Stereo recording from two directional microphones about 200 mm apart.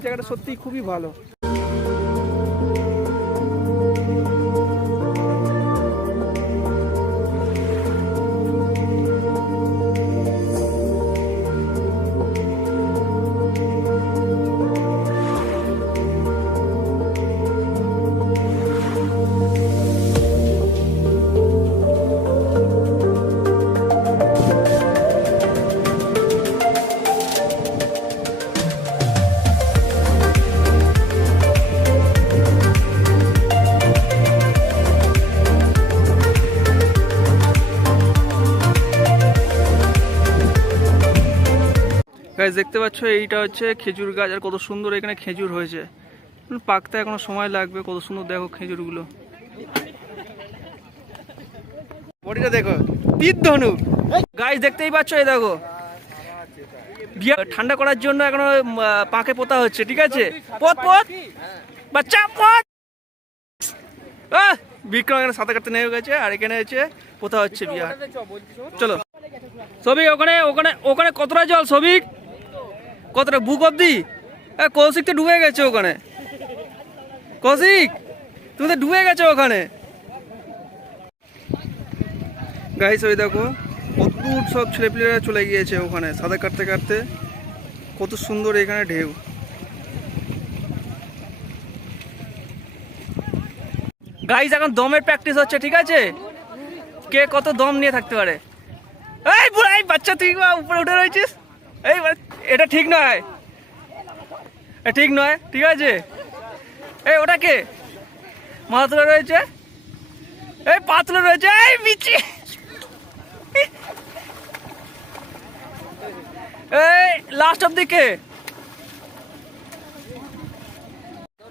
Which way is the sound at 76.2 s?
35° right (ahead or behind).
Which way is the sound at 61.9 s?
Centre (ahead or behind).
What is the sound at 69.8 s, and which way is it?
Speech, 5° left (ahead or behind).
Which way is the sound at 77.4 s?
Centre (ahead or behind).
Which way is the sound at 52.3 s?
Centre (ahead or behind).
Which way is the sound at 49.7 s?
35° right (ahead or behind).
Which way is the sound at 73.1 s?
Centre (ahead or behind).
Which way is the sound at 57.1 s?
Centre (ahead or behind).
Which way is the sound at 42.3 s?
5° left (ahead or behind).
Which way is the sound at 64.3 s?
Centre (ahead or behind).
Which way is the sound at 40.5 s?
Centre (ahead or behind).